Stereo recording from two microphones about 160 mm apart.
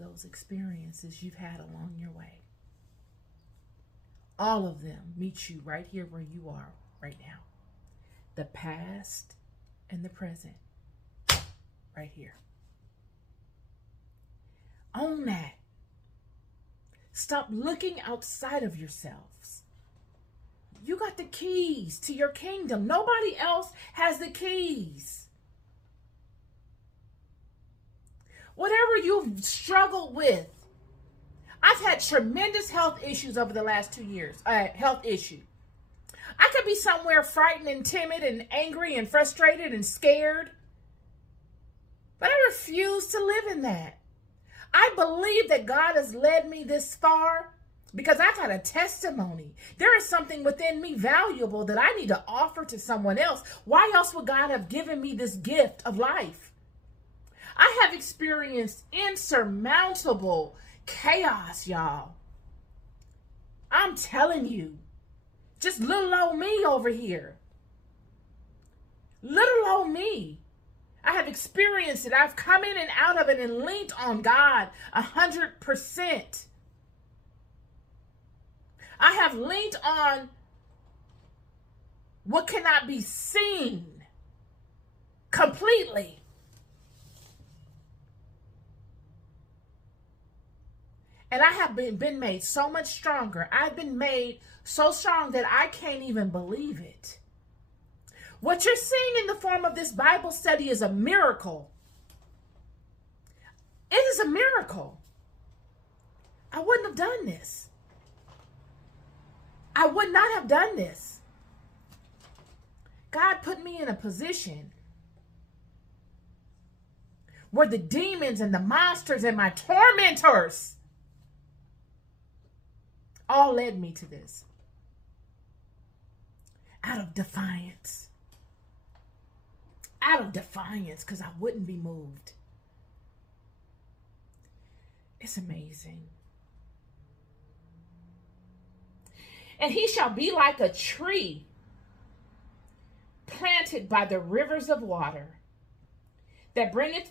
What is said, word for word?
those experiences you've had along your way. All of them meet you right here where you are right now. The past and the present, right here. Own that. Stop looking outside of yourselves. You got the keys to your kingdom. Nobody else has the keys. Whatever you've struggled with. I've had tremendous health issues over the last two years. Uh, health issue. I could be somewhere frightened and timid and angry and frustrated and scared. But I refuse to live in that. I believe that God has led me this far because I got a testimony. There is something within me valuable that I need to offer to someone else. Why else would God have given me this gift of life? I have experienced insurmountable chaos, y'all. I'm telling you. Just little old me over here. Little old me. I have experienced it. I've come in and out of it and leaned on God a hundred percent. I have leaned on what cannot be seen completely. And I have been, been made so much stronger. I've been made so strong that I can't even believe it. What you're seeing in the form of this Bible study is a miracle. It is a miracle. I wouldn't have done this. I would not have done this. God put me in a position where the demons and the monsters and my tormentors all led me to this. Out of defiance. Out of defiance, because I wouldn't be moved. It's amazing. And he shall be like a tree planted by the rivers of water, that bringeth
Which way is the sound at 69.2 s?
10° left (ahead or behind).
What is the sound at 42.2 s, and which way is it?
A woman's voice, 15° left (ahead or behind).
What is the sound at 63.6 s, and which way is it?
A woman's voice, 15° left (ahead or behind).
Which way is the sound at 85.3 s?
10° left (ahead or behind).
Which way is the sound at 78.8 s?
15° left (ahead or behind).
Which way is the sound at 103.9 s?
15° left (ahead or behind).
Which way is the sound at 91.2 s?
15° left (ahead or behind).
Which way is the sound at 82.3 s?
15° left (ahead or behind).